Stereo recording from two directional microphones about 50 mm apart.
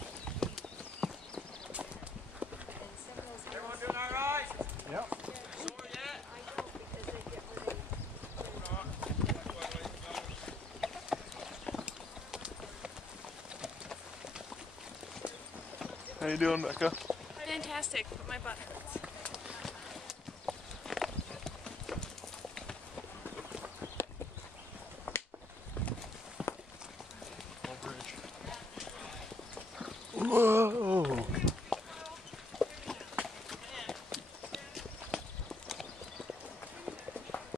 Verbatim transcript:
Everyone doing all right? Yep. Sore yet? I don't, because they get really... How you doing, Becca? Fantastic, but my butt hurts. Whoa!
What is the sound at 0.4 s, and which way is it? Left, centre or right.
Clip-clop, centre.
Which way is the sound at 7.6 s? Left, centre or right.
Right.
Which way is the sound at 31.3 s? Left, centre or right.
Centre.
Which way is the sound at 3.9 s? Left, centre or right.
Right.